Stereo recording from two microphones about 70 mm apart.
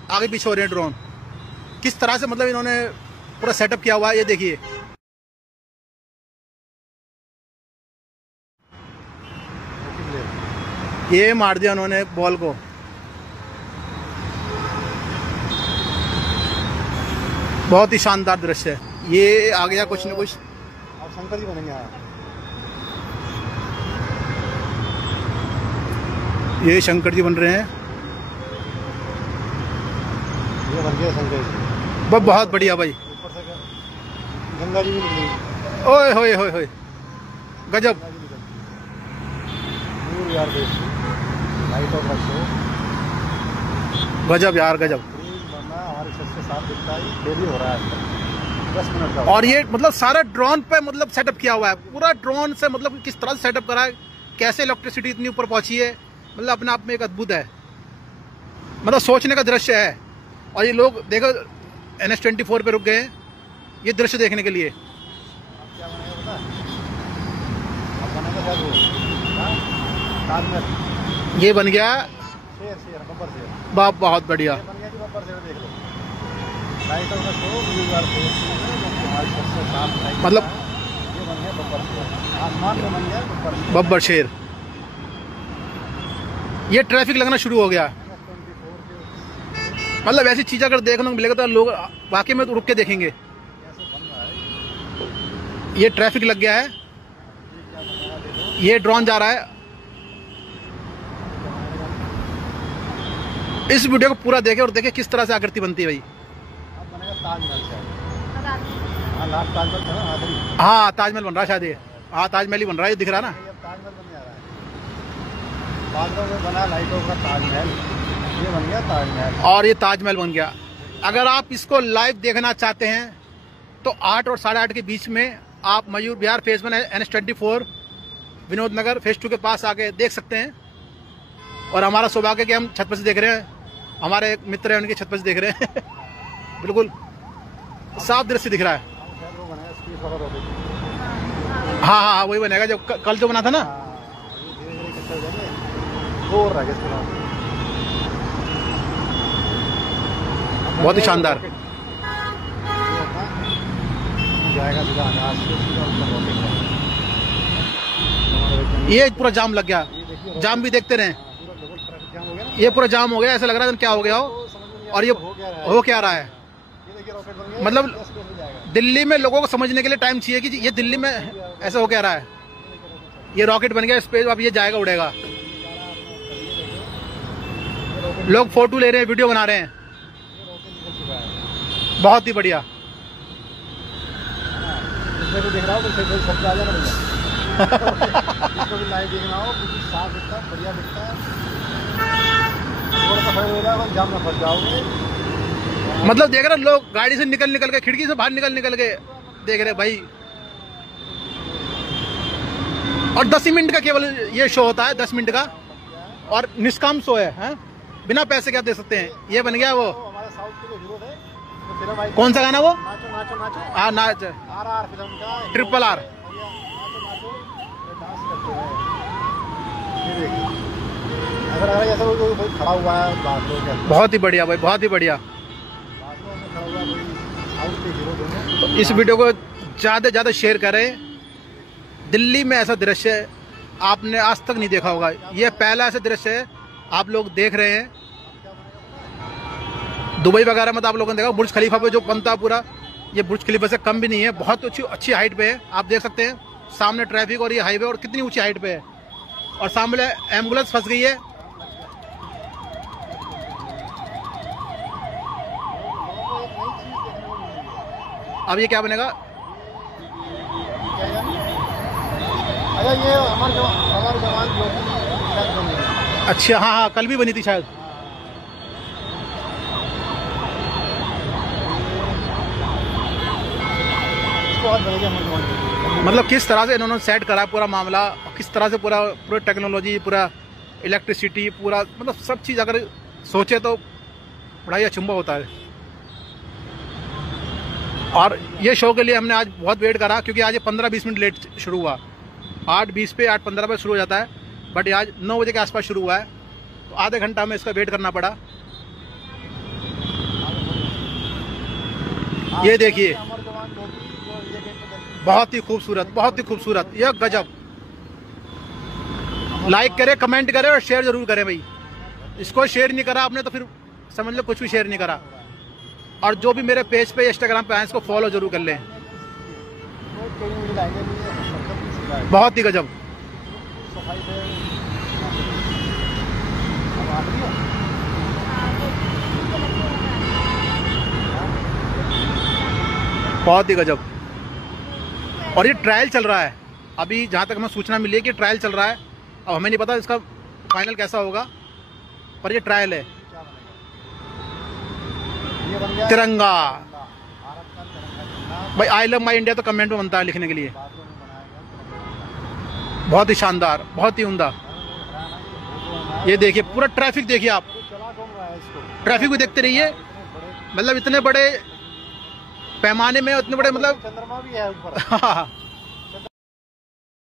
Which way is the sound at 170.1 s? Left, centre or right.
Left.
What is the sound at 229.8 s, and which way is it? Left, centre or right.
A man's voice, left.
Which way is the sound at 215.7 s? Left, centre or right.
Left.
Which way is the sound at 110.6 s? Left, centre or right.
Left.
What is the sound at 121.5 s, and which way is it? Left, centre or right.
Speech, left.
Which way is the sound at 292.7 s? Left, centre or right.
Centre.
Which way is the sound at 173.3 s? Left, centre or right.
Left.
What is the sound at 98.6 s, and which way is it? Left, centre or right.
Speech, centre.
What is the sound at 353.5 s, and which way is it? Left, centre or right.
A man's voice, centre.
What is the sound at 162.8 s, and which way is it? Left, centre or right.
A man's voice, left.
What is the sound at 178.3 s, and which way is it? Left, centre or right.
A man's voice, left.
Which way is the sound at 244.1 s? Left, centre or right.
Left.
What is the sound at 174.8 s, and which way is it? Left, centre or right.
Speech, centre.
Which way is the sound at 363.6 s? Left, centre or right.
Left.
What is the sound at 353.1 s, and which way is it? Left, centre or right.
A man's voice, left.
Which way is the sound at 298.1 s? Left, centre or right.
Left.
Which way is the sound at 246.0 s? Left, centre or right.
Centre.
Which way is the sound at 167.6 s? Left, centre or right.
Left.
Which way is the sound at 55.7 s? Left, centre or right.
Centre.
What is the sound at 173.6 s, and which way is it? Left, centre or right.
A man's voice, left.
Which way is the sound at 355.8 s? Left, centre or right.
Centre.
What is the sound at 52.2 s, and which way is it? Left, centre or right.
Speech, centre.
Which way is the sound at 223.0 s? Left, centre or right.
Centre.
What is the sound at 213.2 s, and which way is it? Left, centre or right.
Speech, centre.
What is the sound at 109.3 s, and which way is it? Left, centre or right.
Speech, centre.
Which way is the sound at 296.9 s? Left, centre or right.
Left.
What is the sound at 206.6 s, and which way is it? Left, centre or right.
Speech, left.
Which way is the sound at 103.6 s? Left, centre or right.
Left.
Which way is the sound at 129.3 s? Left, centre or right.
Centre.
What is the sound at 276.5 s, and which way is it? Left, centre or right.
Speech, left.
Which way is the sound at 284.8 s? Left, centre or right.
Left.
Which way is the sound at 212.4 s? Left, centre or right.
Left.